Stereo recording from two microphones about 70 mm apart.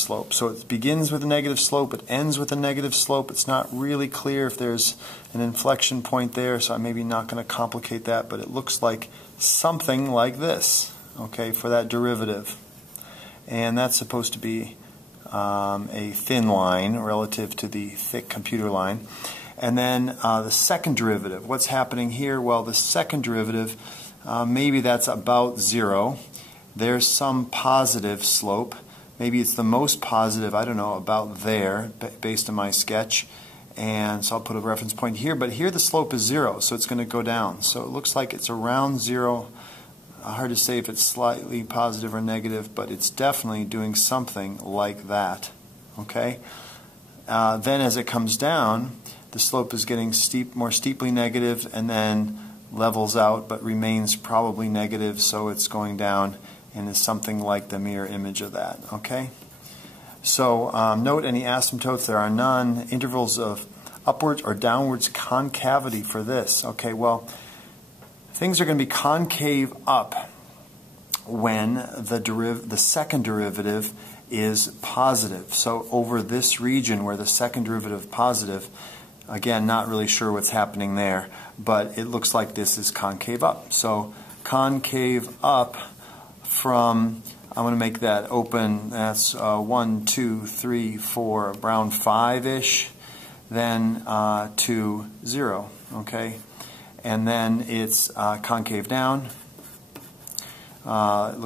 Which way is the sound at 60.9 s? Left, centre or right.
Left.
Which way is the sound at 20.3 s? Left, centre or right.
Left.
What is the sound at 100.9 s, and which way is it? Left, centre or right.
Speech, left.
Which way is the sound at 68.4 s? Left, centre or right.
Left.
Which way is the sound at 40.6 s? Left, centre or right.
Left.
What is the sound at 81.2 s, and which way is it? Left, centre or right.
Speech, left.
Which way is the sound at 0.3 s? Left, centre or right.
Left.